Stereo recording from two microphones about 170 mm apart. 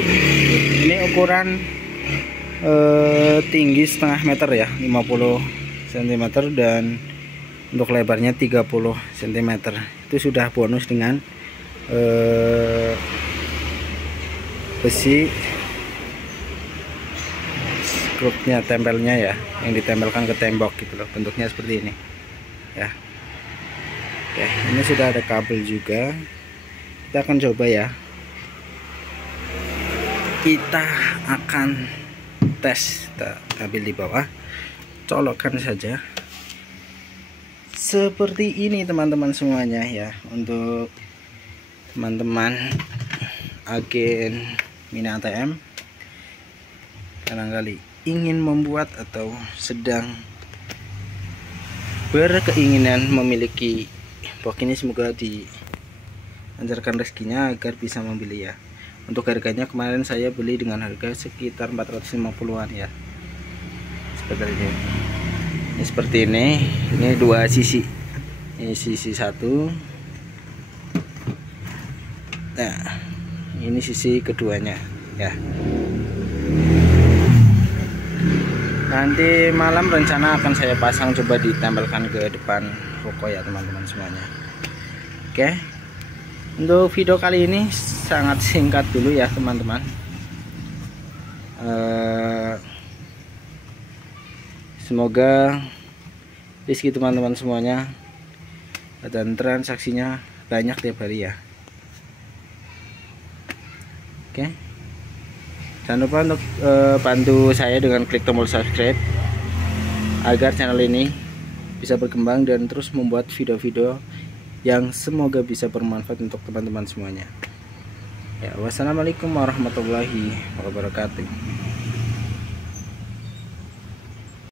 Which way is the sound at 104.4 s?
20° right (ahead or behind).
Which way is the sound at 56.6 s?
10° right (ahead or behind).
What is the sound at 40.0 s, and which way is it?
Speech, centre (ahead or behind).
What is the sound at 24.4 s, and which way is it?
A woman's voice, 10° right (ahead or behind).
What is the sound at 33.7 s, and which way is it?
Speech, 20° right (ahead or behind).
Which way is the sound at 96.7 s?
Centre (ahead or behind).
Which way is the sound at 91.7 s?
10° right (ahead or behind).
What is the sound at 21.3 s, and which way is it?
Speech, 20° right (ahead or behind).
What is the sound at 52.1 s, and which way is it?
Speech, 10° right (ahead or behind).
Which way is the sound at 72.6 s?
10° right (ahead or behind).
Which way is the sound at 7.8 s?
5° right (ahead or behind).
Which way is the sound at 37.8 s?
15° right (ahead or behind).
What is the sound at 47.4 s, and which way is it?
Speech, 10° right (ahead or behind).